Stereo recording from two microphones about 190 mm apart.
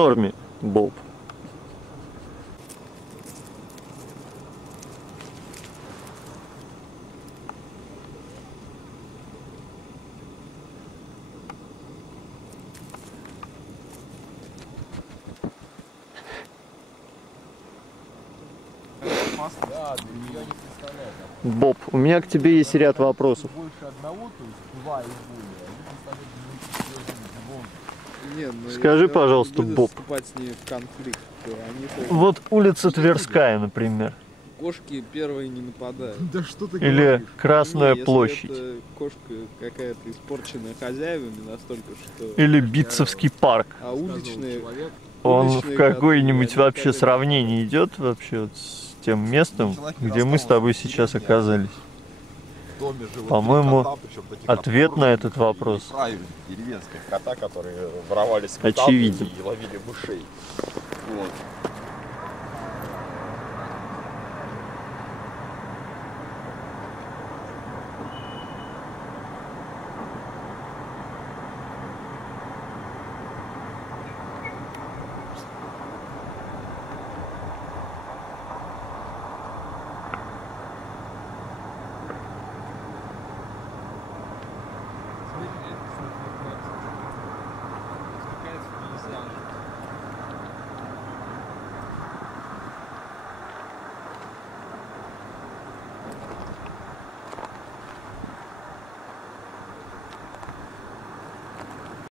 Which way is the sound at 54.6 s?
Centre (ahead or behind).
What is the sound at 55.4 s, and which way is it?
Speech, 25° right (ahead or behind).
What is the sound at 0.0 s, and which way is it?
Speech, 5° right (ahead or behind).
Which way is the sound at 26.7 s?
Centre (ahead or behind).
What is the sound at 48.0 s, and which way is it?
Speech, 20° right (ahead or behind).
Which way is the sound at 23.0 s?
20° right (ahead or behind).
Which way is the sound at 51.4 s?
20° right (ahead or behind).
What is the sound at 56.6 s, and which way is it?
Speech, 5° right (ahead or behind).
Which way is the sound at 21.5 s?
5° right (ahead or behind).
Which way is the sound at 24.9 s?
Centre (ahead or behind).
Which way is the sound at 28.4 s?
Centre (ahead or behind).